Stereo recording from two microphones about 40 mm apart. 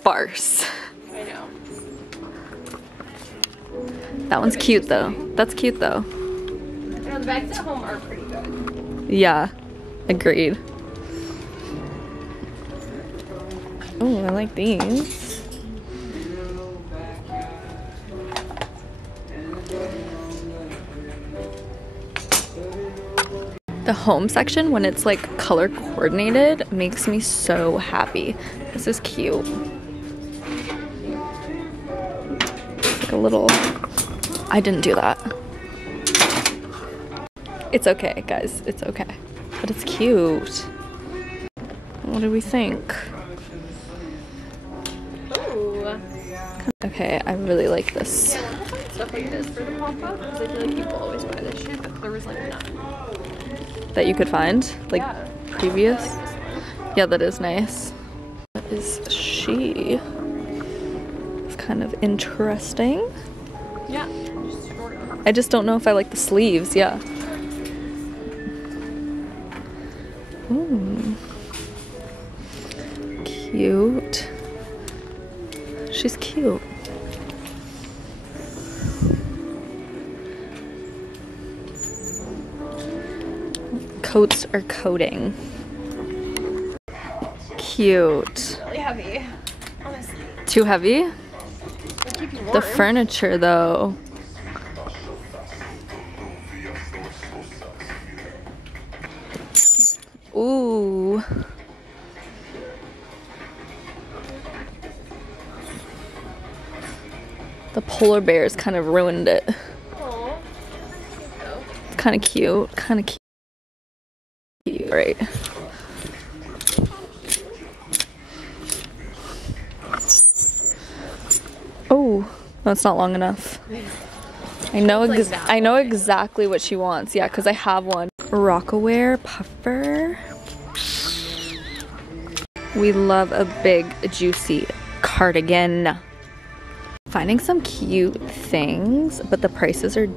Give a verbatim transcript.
farce. I know. That one's cute though. That's cute though. You know, the bags at home are pretty good. Yeah, agreed. Oh, I like these. The home section, when it's like color coordinated, makes me so happy. This is cute. It's like a little... I didn't do that. It's okay, guys. It's okay. But it's cute. What do we think? Ooh. Okay, I really like this. Yeah, I want to find stuff like this for the pop-up because I feel like people always buy this shit, but there was like none. That you could find? Like yeah. previous? Like yeah, that is nice. What is she? It's kind of interesting. Yeah. I just don't know if I like the sleeves, yeah. Ooh. Cute. She's cute. Coats are coating. Cute. Really heavy, honestly. Too heavy? Keep you warm. The furniture though. Ooh. The polar bears kind of ruined it. Aww. It's kind of cute. Kind of cute. Right. Oh, that's not long enough. I know ex like I know exactly what she wants. Yeah, because I have one. Rockaware puffer. We love a big, juicy cardigan. Finding some cute things, but the prices are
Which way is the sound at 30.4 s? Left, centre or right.
Centre.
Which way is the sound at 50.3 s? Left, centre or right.
Centre.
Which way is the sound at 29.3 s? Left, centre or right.
Left.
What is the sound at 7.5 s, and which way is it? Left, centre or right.
Speech, centre.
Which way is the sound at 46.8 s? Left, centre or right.
Centre.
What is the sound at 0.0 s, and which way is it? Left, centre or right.
A woman's voice, centre.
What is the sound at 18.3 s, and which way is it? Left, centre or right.
Music, centre.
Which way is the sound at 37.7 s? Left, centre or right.
Centre.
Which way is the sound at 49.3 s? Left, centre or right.
Centre.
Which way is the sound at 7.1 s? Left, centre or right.
Centre.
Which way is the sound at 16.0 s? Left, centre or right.
Centre.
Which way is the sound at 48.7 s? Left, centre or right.
Centre.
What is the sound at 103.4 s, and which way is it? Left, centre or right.
Dog, centre.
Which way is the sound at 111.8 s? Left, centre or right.
Centre.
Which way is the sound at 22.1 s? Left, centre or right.
Centre.